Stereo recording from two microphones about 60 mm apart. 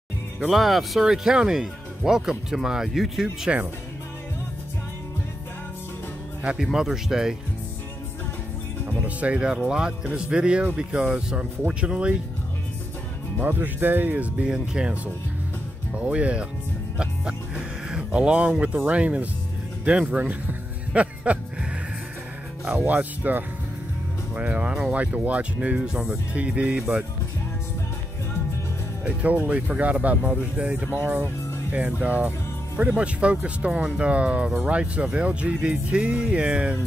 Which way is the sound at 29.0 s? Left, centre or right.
Right.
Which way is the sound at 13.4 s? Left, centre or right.
Right.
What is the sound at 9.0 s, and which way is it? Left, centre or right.
Speech, right.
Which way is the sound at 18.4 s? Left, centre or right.
Right.